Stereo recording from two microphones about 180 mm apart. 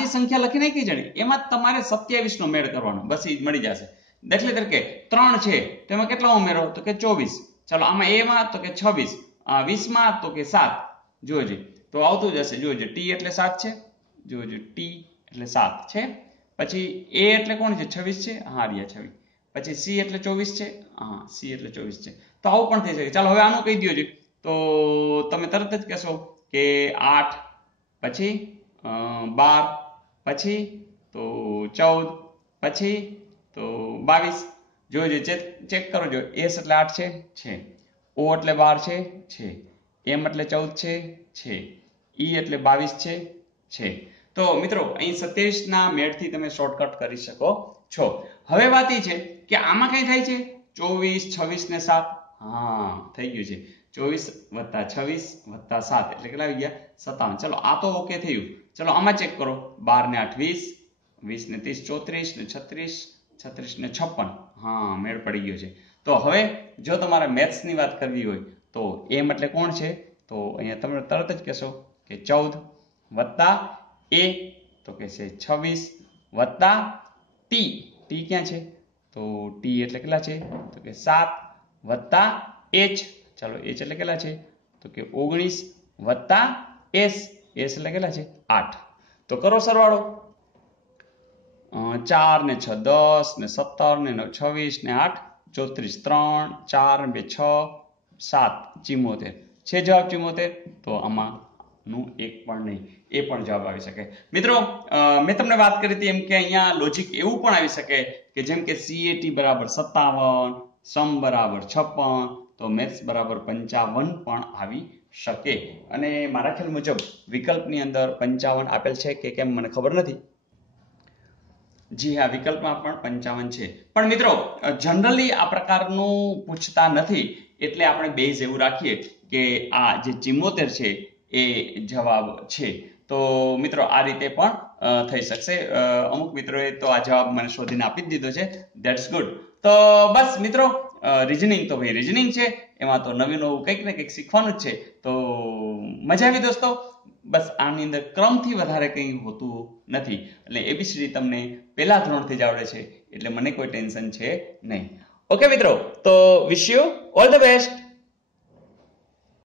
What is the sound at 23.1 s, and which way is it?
A man's voice, 70° left (ahead or behind).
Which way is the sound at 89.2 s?
60° left (ahead or behind).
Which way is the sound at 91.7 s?
70° left (ahead or behind).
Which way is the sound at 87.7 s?
75° left (ahead or behind).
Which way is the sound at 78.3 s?
85° left.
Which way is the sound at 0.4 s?
65° left (ahead or behind).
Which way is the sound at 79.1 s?
70° left (ahead or behind).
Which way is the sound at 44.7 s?
65° left (ahead or behind).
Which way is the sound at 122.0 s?
70° left (ahead or behind).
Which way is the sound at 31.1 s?
60° left (ahead or behind).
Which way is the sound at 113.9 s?
60° left (ahead or behind).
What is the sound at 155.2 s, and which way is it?
Speech, 50° left (ahead or behind).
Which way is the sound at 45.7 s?
65° left (ahead or behind).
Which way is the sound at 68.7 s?
70° left (ahead or behind).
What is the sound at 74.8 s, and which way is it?
Speech, 70° left (ahead or behind).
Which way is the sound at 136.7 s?
70° left (ahead or behind).